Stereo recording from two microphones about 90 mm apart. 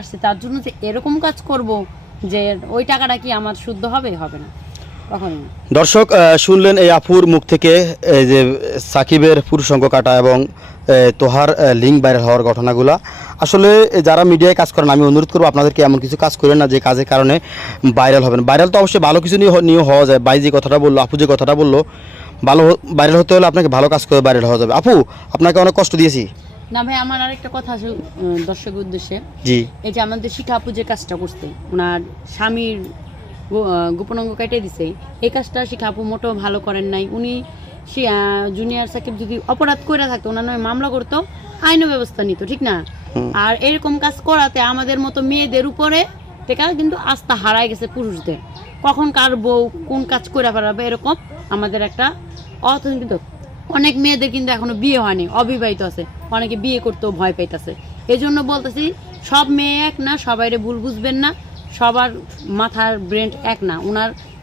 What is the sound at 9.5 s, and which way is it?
A man's voice, 25° right (ahead or behind).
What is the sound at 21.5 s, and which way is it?
A man's voice, 20° right (ahead or behind).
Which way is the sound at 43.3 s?
45° right (ahead or behind).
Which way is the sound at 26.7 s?
55° right (ahead or behind).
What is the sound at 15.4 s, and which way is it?
A man's voice, 30° right (ahead or behind).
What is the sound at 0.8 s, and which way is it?
Speech, 35° right (ahead or behind).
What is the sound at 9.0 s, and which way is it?
Speech, 15° right (ahead or behind).